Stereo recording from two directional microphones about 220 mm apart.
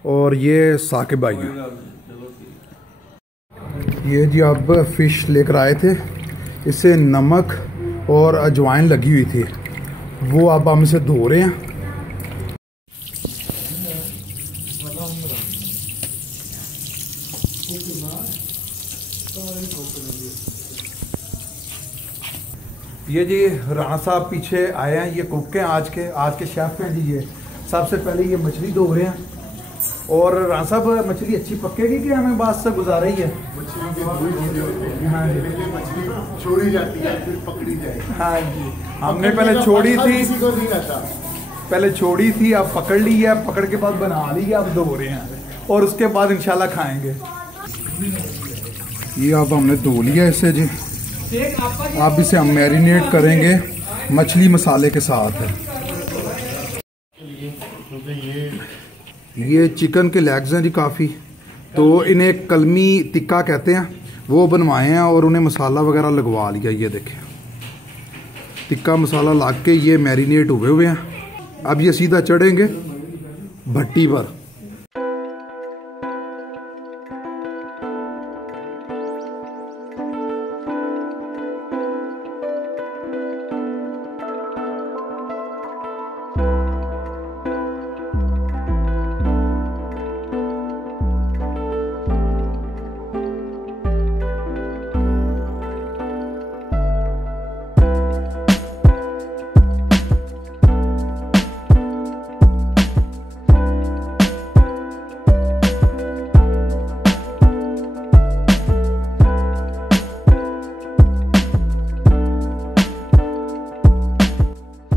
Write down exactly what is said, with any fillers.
और ये साकिब भाई हैं। ये जी अब फ़िश लेकर आए थे, इसे नमक और अजवाइन लगी हुई थी, वो अब हम इसे धो रहे हैं। ये जी राणा साहब पीछे आए हैं, ये कुक हैं आज के आज के शेफ हैं जी। ये सबसे पहले ये मछली धो रहे हैं। और राणा साहब मछली अच्छी पकेगी कि हमें बात से गुजारा ही है? हाँ जी, मछली छोड़ी जाती है फिर पकड़ी जाएगी। हाँ जी, हमने पहले छोड़ी थी, पहले छोड़ी थी, अब पकड़ ली है, पकड़ के बाद बना ली है, अब धो रहे हैं और उसके बाद इंशाल्लाह खाएंगे। ये अब हमने धो लिया इसे जी, अब इसे हम मैरिनेट करेंगे मछली मसाले के साथ। ये चिकन के लेग्स हैं जी काफ़ी, तो इन्हें कलमी टिक्का कहते हैं, वो बनवाए हैं और उन्हें मसाला वगैरह लगवा लिया। ये देखें टिक्का मसाला लग के ये मैरिनेट हुए हुए हैं। अब ये सीधा चढ़ेंगे भट्टी पर।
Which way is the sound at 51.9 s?
15° left (ahead or behind).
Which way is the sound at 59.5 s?
15° left (ahead or behind).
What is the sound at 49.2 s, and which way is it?
Speech, 10° left (ahead or behind).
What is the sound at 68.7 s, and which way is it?
Speech, 15° left (ahead or behind).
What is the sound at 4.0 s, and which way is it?
Speech, 15° left (ahead or behind).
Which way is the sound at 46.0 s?
Centre (ahead or behind).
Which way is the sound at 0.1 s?
Centre (ahead or behind).